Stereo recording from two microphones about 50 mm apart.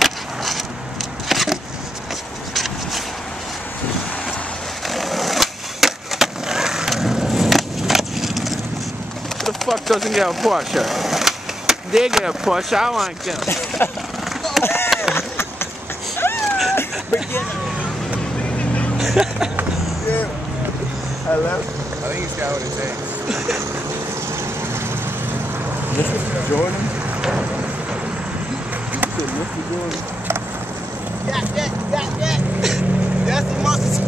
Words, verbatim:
Who the fuck doesn't get a Porsche? They get a Porsche, I want them. Hello? I think he's got what it takes. This is Jordan. You said, what's the Jordan? You got that, you got that. That's the monster.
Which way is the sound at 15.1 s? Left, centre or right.
Left.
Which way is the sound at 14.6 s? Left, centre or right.
Left.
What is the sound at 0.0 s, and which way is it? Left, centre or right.
Vehicle, centre.